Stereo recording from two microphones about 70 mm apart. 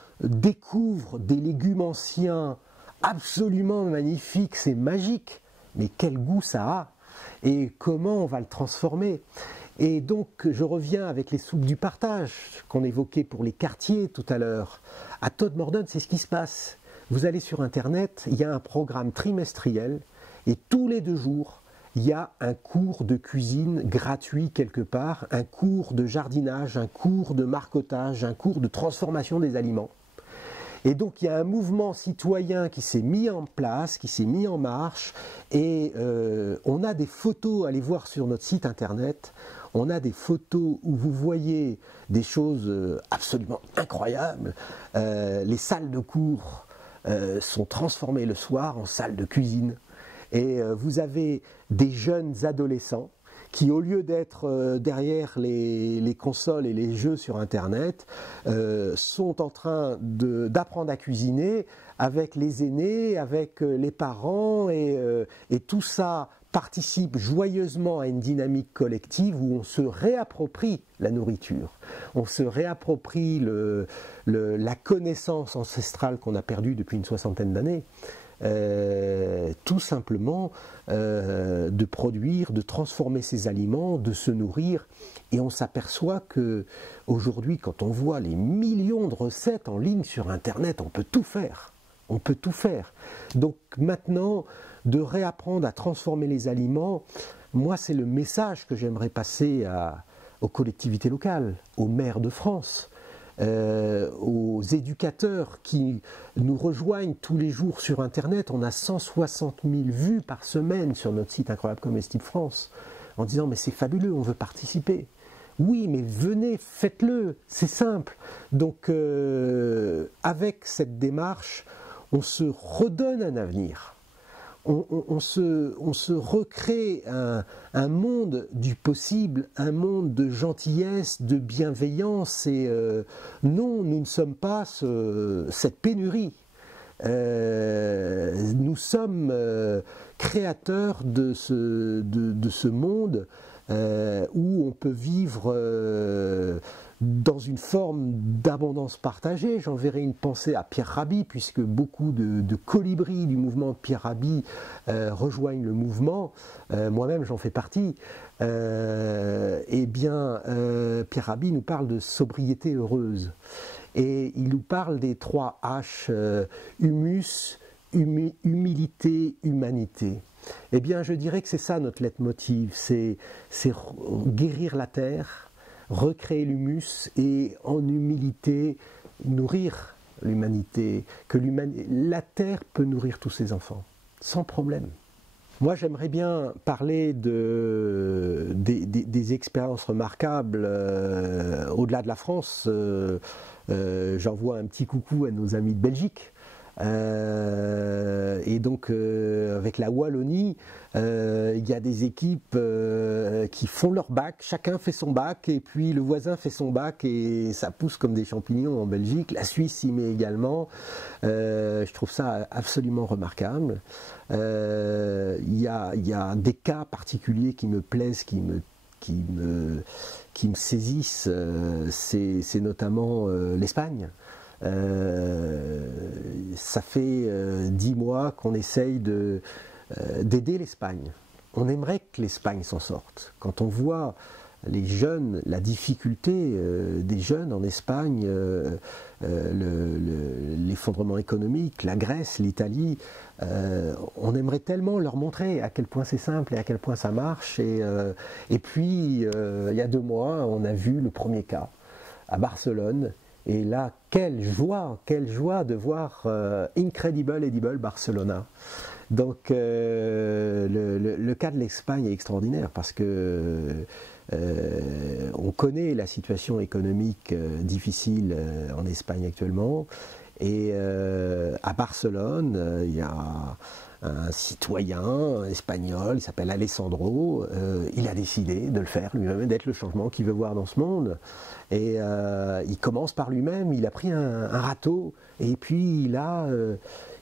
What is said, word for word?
découvre des légumes anciens absolument magnifiques, c'est magique, mais quel goût ça a et comment on va le transformer. Et donc je reviens avec les soupes du partage qu'on évoquait pour les quartiers tout à l'heure. À Todmorden, c'est ce qui se passe. Vous allez sur internet, il y a un programme trimestriel et tous les deux jours, il y a un cours de cuisine gratuit quelque part, un cours de jardinage, un cours de marcottage, un cours de transformation des aliments. Et donc il y a un mouvement citoyen qui s'est mis en place, qui s'est mis en marche, et euh, on a des photos, allez voir sur notre site internet, on a des photos où vous voyez des choses absolument incroyables. Euh, les salles de cours euh, sont transformées le soir en salles de cuisine. Et euh, vous avez des jeunes adolescents qui, au lieu d'être euh, derrière les, les consoles et les jeux sur internet, euh, sont en train d'apprendre à cuisiner avec les aînés, avec euh, les parents, et, euh, et tout ça participe joyeusement à une dynamique collective où on se réapproprie la nourriture, on se réapproprie le, le, la connaissance ancestrale qu'on a perdue depuis une soixantaine d'années. Euh, tout simplement euh, de produire, de transformer ces aliments, de se nourrir, et on s'aperçoit que aujourd'hui, quand on voit les millions de recettes en ligne sur internet, on peut tout faire, on peut tout faire. Donc maintenant, de réapprendre à transformer les aliments, moi c'est le message que j'aimerais passer à, aux collectivités locales, aux maires de France, Euh, aux éducateurs qui nous rejoignent tous les jours sur internet. On a cent soixante mille vues par semaine sur notre site Incroyable Comestible France, en disant mais c'est fabuleux, on veut participer. Oui, mais venez, faites-le, c'est simple. Donc euh, avec cette démarche, on se redonne un avenir. On, on, on, se, on se recrée un, un monde du possible, un monde de gentillesse, de bienveillance, et euh, non, nous ne sommes pas ce, cette pénurie. Euh, nous sommes euh, créateurs de ce, de, de ce monde euh, où on peut vivre euh, dans une forme d'abondance partagée. J'enverrai une pensée à Pierre Rabhi, puisque beaucoup de, de colibris du mouvement Pierre Rabhi euh, rejoignent le mouvement. Euh, Moi-même, j'en fais partie. Euh, eh bien, euh, Pierre Rabhi nous parle de sobriété heureuse. Et il nous parle des trois H, euh, humus, humi, humilité, humanité. Eh bien, je dirais que c'est ça notre leitmotiv, c'est guérir la terre, recréer l'humus et en humilité nourrir l'humanité, que la terre peut nourrir tous ses enfants, sans problème. Moi j'aimerais bien parler de, des, des, des expériences remarquables euh, au-delà de la France. Euh, euh, j'envoie un petit coucou à nos amis de Belgique. Euh, et donc euh, avec la Wallonie, euh, il y a des équipes euh, qui font leur bac, chacun fait son bac et puis le voisin fait son bac et ça pousse comme des champignons en Belgique. La Suisse s'y met également. Euh, je trouve ça absolument remarquable. Euh, il y a, il y a des cas particuliers qui me plaisent, qui me qui me, qui me saisissent, euh, c'est notamment euh, l'Espagne. Euh, ça fait euh, dix mois qu'on essaye de, euh, d'aider l'Espagne. On aimerait que l'Espagne s'en sorte. Quand on voit les jeunes, la difficulté euh, des jeunes en Espagne, euh, euh, l'effondrement le, économique, la Grèce, l'Italie, euh, on aimerait tellement leur montrer à quel point c'est simple et à quel point ça marche. Et, euh, et puis, euh, il y a deux mois, on a vu le premier cas à Barcelone. Et là, quelle joie, quelle joie de voir euh, Incredible Edible Barcelona. Donc euh, le, le, le cas de l'Espagne est extraordinaire parce que euh, on connaît la situation économique euh, difficile euh, en Espagne actuellement. Et euh, à Barcelone, euh, il y a un citoyen espagnol, il s'appelle Alessandro, euh, il a décidé de le faire lui-même, d'être le changement qu'il veut voir dans ce monde. Et euh, il commence par lui-même, il a pris un, un râteau, et puis il a, euh,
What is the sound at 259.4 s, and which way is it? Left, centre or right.
Speech, right.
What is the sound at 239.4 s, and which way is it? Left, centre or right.
Speech, right.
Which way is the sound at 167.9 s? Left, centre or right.
Right.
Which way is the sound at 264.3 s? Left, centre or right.
Right.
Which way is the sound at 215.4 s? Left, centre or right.
Right.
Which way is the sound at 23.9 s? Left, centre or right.
Right.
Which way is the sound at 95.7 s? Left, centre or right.
Right.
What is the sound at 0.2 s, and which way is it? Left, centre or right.
Speech, right.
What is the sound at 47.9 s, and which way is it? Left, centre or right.
Speech, right.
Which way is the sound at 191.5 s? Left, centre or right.
Right.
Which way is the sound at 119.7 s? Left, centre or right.
Right.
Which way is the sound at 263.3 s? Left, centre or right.
Right.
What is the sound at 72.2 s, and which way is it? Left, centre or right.
Speech, right.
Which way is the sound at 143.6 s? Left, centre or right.
Right.